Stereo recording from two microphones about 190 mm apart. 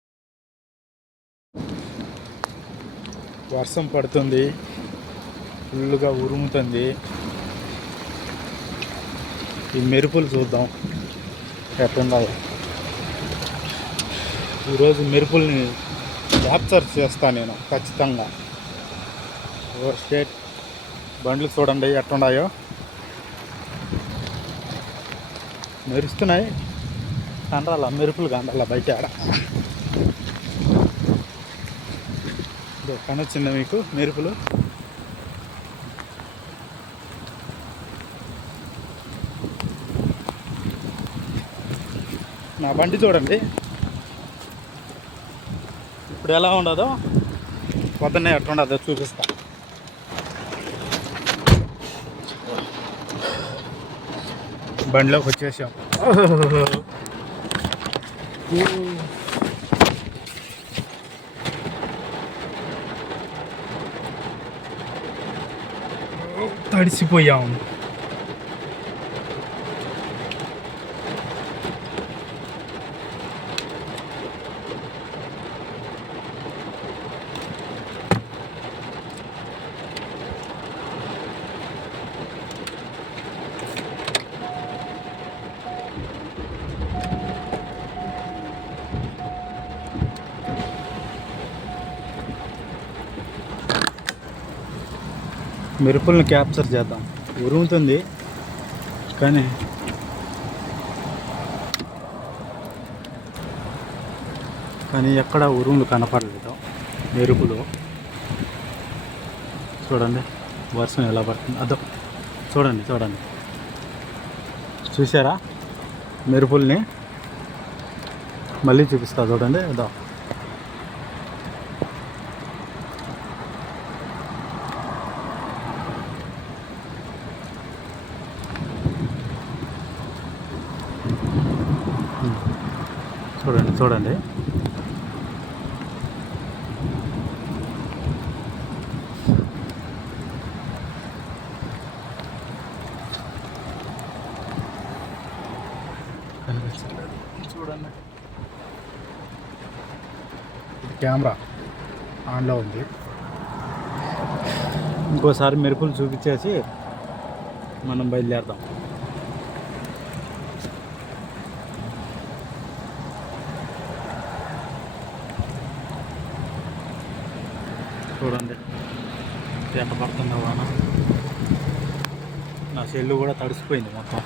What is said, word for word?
వర్షం పడుతుంది, ఫుల్గా ఉరుముతుంది. ఈ మెరుపులు చూద్దాం ఎట్లున్నాయో. ఈరోజు మెరుపుల్ని క్యాప్చర్ చేస్తాను నేను ఖచ్చితంగా. ఓ షేట్, బండ్లు చూడండి ఎట్లున్నాయో, మెరుస్తున్నాయి. కండాల మెరుపులు కండాల బయట ఆడ కనొచ్చిందా మీకు మెరుపులు? నా బండి చూడండి ఇప్పుడు ఎలా ఉండదో, పొద్దున్నే ఎట్లా ఉండదో చూపిస్తా. బండిలోకి వచ్చేసాం. తడిసిపోయాం. మెరుపులను క్యాప్చర్ చేద్దాం. ఉరుముతుంది కానీ కానీ ఎక్కడ ఉరుములు కనపడలేదు. మెరుపులు చూడండి, వర్షం ఎలా పడుతుంది. అదో చూడండి చూడండి చూసారా మెరుపుల్ని? మళ్ళీ చూపిస్తా చూడండి. అదో చూడండి చూడండి చూడండి. కెమెరా ఆన్లో ఉంది. ఇంకోసారి మెరుపులు చూపించేసి మనం బయలుదేరదాం. చూడండి ఎంత పడుతుందో వాన. నా సెల్లు కూడా తడిసిపోయింది మొత్తం.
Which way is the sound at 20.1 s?
55° left (ahead or behind).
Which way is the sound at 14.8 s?
50° left (ahead or behind).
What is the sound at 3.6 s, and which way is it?
Speech, 80° left.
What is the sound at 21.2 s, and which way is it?
Speech, 30° left (ahead or behind).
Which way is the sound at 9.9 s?
65° left (ahead or behind).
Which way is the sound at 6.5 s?
70° left (ahead or behind).